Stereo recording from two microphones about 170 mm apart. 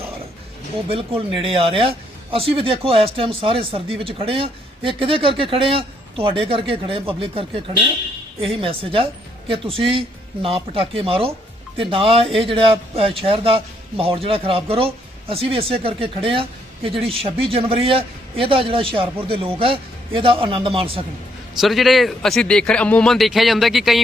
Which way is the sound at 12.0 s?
30° right (ahead or behind).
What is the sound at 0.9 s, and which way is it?
Speech, 35° right (ahead or behind).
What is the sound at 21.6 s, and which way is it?
A man's voice, centre (ahead or behind).